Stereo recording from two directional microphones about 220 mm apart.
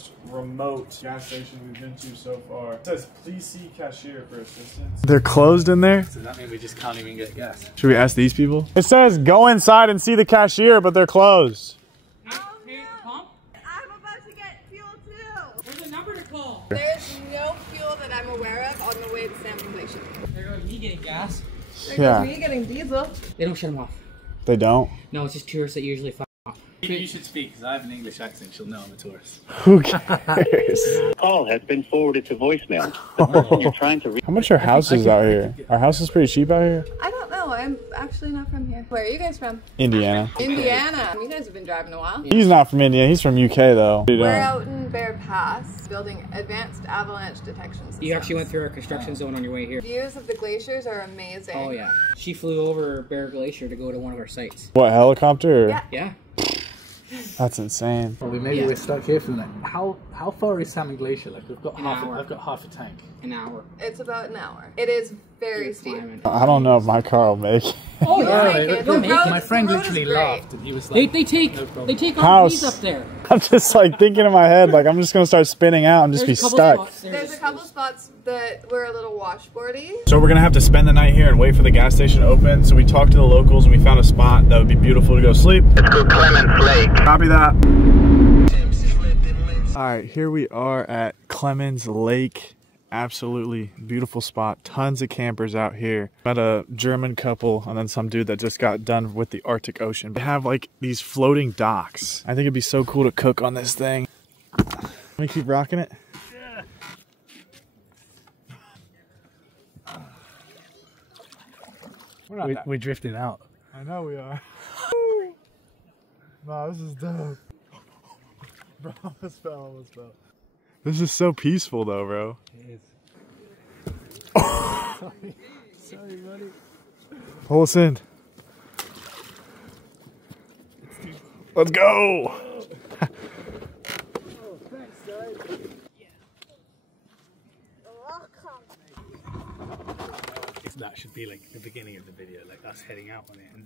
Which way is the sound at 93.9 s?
10° right (ahead or behind).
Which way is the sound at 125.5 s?
10° left (ahead or behind).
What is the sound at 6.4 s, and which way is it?
Speech, centre (ahead or behind).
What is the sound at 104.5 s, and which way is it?
Vehicle, 15° right (ahead or behind).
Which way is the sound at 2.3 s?
15° right (ahead or behind).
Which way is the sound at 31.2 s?
35° left (ahead or behind).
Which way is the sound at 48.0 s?
40° right (ahead or behind).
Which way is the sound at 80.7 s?
Centre (ahead or behind).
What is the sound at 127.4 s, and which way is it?
Speech, 10° left (ahead or behind).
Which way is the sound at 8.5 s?
30° right (ahead or behind).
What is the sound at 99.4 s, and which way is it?
Speech, centre (ahead or behind).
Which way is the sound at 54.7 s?
20° right (ahead or behind).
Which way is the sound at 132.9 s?
5° left (ahead or behind).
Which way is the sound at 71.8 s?
20° right (ahead or behind).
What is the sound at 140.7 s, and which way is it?
Speech, 25° left (ahead or behind).